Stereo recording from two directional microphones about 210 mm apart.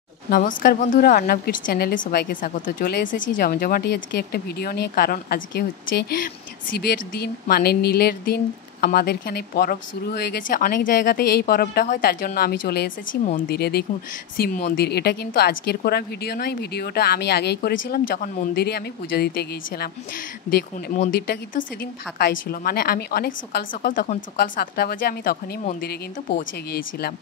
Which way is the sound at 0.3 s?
40° left (ahead or behind).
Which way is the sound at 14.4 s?
45° left (ahead or behind).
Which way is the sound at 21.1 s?
45° left (ahead or behind).